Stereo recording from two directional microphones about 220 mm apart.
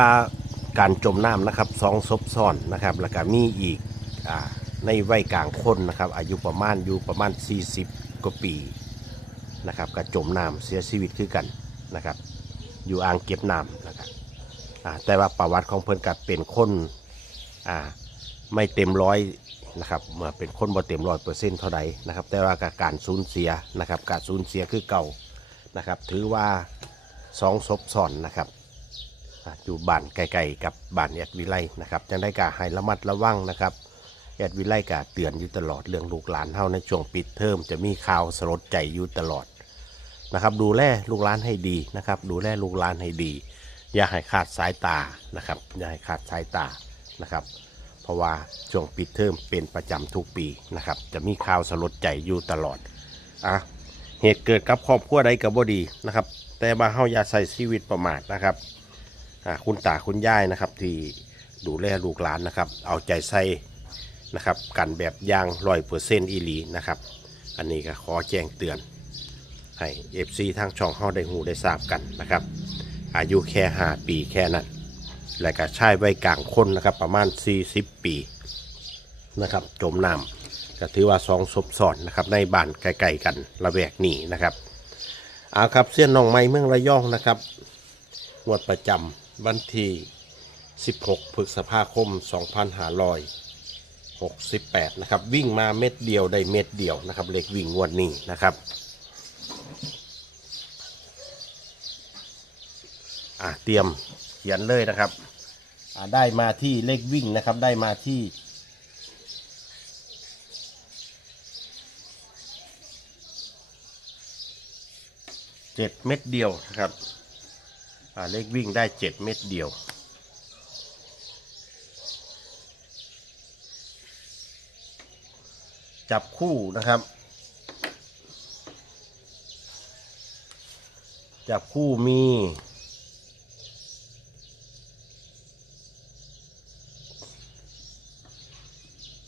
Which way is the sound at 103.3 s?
Centre (ahead or behind).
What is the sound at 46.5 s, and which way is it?
Speech, 10° right (ahead or behind).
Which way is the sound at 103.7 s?
15° right (ahead or behind).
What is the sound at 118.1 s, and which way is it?
Speech, 10° right (ahead or behind).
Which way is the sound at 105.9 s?
20° left (ahead or behind).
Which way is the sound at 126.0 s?
15° right (ahead or behind).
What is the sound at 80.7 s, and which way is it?
Speech, 25° right (ahead or behind).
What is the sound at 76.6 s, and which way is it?
Speech, 15° right (ahead or behind).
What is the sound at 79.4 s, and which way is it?
Speech, 20° right (ahead or behind).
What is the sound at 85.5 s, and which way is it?
Speech, 15° right (ahead or behind).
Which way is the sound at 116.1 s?
5° right (ahead or behind).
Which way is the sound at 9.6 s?
10° right (ahead or behind).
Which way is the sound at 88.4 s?
30° right (ahead or behind).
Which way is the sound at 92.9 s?
30° right (ahead or behind).